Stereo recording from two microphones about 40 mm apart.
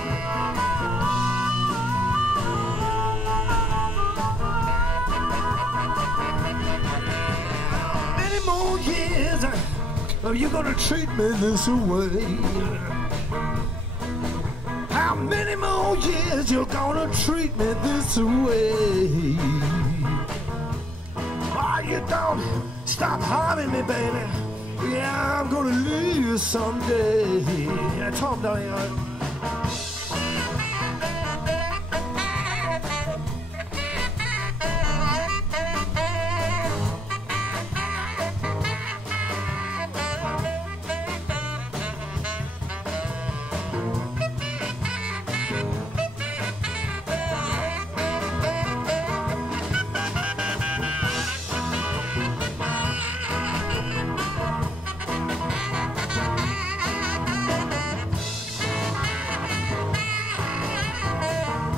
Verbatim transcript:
Many more years are you gonna treat me this way? How many more years you're gonna treat me this way? Why you don't stop harming me, baby? Yeah, I'm gonna leave you someday. Yeah, Tom, darling.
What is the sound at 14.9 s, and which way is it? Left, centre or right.
Music, right.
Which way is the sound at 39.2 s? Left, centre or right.
Right.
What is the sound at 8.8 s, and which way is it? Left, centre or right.
Music, right.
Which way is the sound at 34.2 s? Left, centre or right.
Right.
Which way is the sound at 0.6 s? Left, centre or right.
Right.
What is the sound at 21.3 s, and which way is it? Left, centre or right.
Music, centre.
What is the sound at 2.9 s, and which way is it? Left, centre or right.
Music, right.